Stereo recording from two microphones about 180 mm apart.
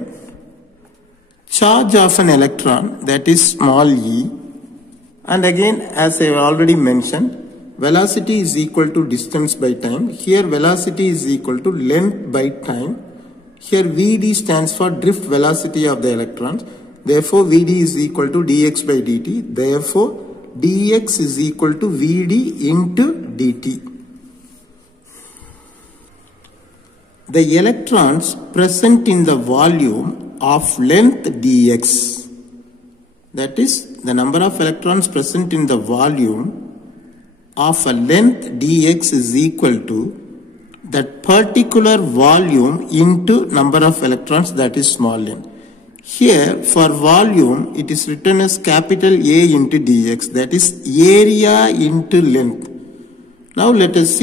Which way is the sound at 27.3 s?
35° left (ahead or behind).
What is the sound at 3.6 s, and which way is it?
A man's voice, 25° left (ahead or behind).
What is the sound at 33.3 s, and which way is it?
A man's voice, 35° left (ahead or behind).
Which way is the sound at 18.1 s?
25° left (ahead or behind).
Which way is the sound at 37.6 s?
40° left (ahead or behind).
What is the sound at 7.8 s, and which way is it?
Speech, 30° left (ahead or behind).